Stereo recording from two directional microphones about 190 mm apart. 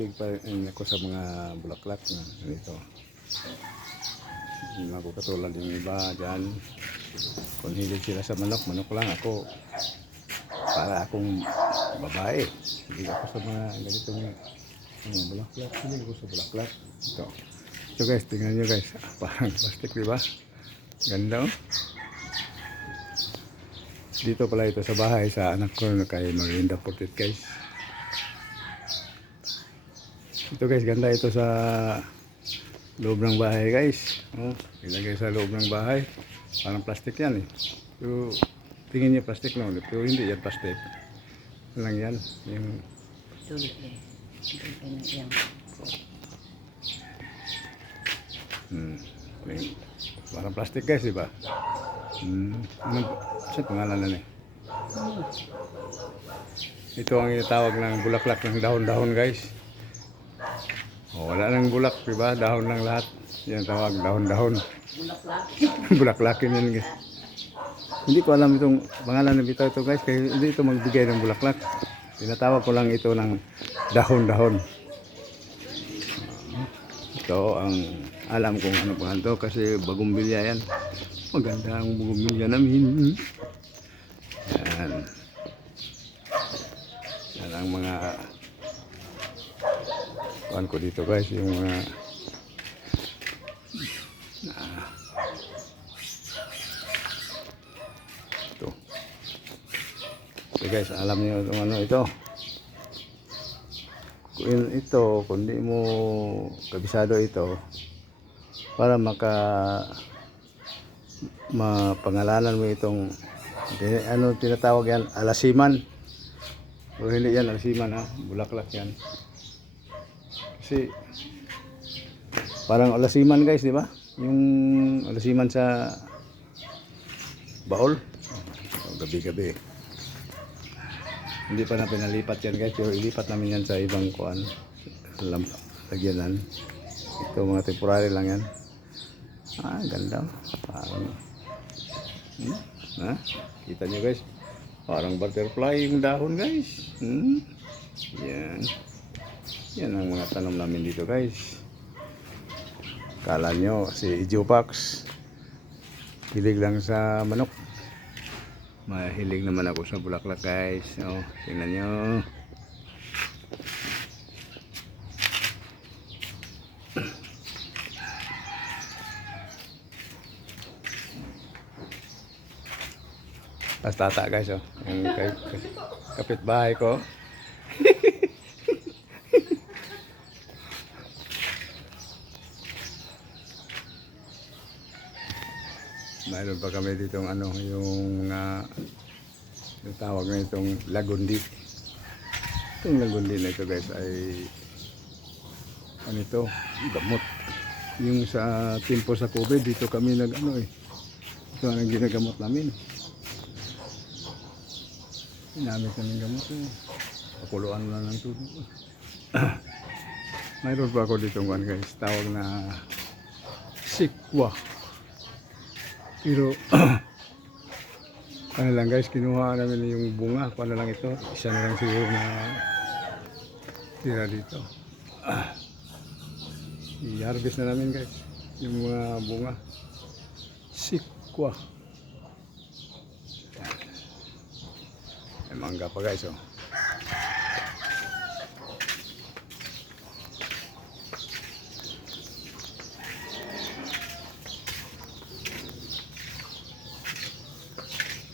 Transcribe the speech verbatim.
Pagpain ako sa mga bulaklak na dito. Hindi ako katulad yung iba dyan. Kung hilig sila sa manok, manok lang ako. Para akong babae. Hilig ako sa mga ganitong mga bulaklak. Hilig ako sa bulaklak. Ito. Ito guys, tingnan nyo guys. Parang plastic, diba? Ganda oh. Dito pala ito sa bahay sa anak ko na kay Marinda Portet guys. Ito guys, ganda ito sa loob ng bahay guys. Oh, ilagay sa loob ng bahay. Parang plastic yan eh. Pero tingin niya plastic no, pero hindi yan plastic. Lang yan. Yung tuloy eh. Tuloy yan. Hmm. Parang plastic guys, di ba? Hmm. Ano sa pangalan na eh? Ito ang itawag ng bulaklak ng dahon-dahon guys. Oh, wala nang bulak, diba? Dahon lang lahat. Yan tawag, dahon-dahon. Bulaklak. Bulaklakin yan guys. Hindi ko alam itong pangalan na bitaw ito guys. Kaya hindi ito magbigay ng bulaklak. Tinatawag ko lang ito ng dahon-dahon. Ito ang alam kong ano pangalan ito kasi bagumbilya yan. Maganda ang bagumbilya namin. Yan. Yan ang mga kuhan ko dito guys, yung mga ah, ito. Okay guys, alam niyo itong ano ito. Kung ito, kung di mo kabisado ito, para maka mapangalanan mo itong ano tinatawag yan, alasiman. O hindi yan alasiman ha, bulaklak yan. Kasi parang alasiman guys, di ba? Yung alasiman sa baol. Oh, gabi-gabi. Hindi pa na pinalipat yan guys, pero ilipat namin yan sa ibang kuan. Lagyanan. Ito mga temporary lang yan. Ah, ganda. Parang hmm? Ha? Kita nyo guys. Parang butterfly yung dahon guys. Hmm? Yan. Yan ang mga tanong namin dito guys. Kala nyo si Ijopax hilig lang sa manok. Mahilig naman ako sa bulaklak guys. Oh, tingnan nyo. Pas tata guys oh. Yung kapitbahay ko. Mayroon pa kami ditong ano, yung mga uh, yung tawag na itong lagundi. Itong lagundi na ito guys ay ano ito, gamot. Yung sa timpo sa COVID dito kami nag ano eh. Ito ang ginagamot namin. Ginamit namin gamot eh. Pakuluan lang ng tubig. Mayroon pa ako ditong one guys, tawag na sikwa. Pero ano lang guys, kinuha namin yung bunga. Paano lang ito? Isa na lang siguro na tira dito. Ah. I-harvest na namin guys yung mga bunga. Sikwa. May mangga pa guys oh.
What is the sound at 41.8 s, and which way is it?
Speech, 5° right (ahead or behind).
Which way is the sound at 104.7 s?
15° left (ahead or behind).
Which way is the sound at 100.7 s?
Centre (ahead or behind).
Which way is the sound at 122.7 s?
25° left (ahead or behind).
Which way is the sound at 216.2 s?
5° right (ahead or behind).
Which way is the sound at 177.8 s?
10° right (ahead or behind).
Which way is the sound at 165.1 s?
40° right (ahead or behind).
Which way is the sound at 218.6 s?
5° right (ahead or behind).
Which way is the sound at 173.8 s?
5° right (ahead or behind).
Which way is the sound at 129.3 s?
15° right (ahead or behind).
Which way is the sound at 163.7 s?
50° right (ahead or behind).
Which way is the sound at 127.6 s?
Centre (ahead or behind).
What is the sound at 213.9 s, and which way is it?
Speech, centre (ahead or behind).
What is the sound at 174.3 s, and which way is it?
Speech, 15° right (ahead or behind).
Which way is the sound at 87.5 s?
Centre (ahead or behind).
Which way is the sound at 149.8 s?
10° right (ahead or behind).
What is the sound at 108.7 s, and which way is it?
Speech, 20° left (ahead or behind).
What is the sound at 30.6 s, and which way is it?
Speech, 15° right (ahead or behind).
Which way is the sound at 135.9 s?
10° right (ahead or behind).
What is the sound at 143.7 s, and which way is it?
Speech, 5° right (ahead or behind).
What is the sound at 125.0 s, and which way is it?
Speech, centre (ahead or behind).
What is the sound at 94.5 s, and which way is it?
Speech, 15° right (ahead or behind).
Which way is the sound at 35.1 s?
10° right (ahead or behind).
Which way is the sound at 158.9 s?
10° right (ahead or behind).